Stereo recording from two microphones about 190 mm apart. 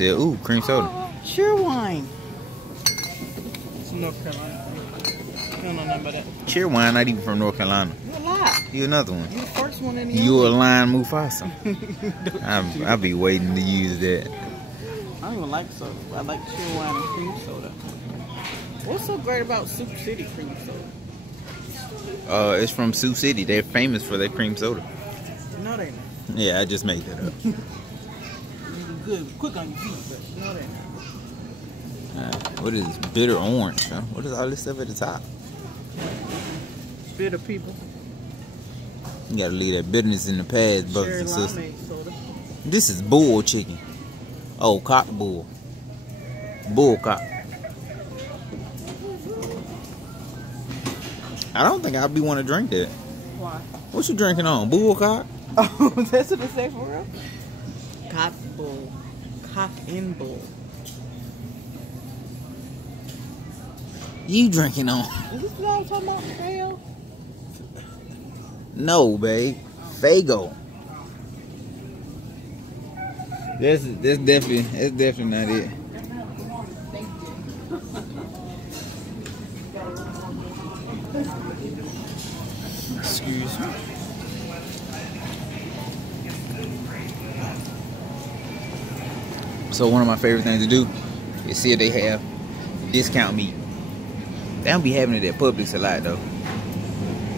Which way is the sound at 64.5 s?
30° left (ahead or behind).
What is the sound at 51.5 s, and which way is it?
Speech, 25° left (ahead or behind).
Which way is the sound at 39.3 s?
25° left (ahead or behind).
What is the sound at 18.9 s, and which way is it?
Speech, 50° right (ahead or behind).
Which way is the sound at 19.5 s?
60° right (ahead or behind).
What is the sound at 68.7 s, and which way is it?
Speech, 30° left (ahead or behind).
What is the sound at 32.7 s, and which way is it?
Speech, 30° left (ahead or behind).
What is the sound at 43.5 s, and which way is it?
Speech, 90° left.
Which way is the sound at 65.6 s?
40° right (ahead or behind).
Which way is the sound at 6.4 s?
10° right (ahead or behind).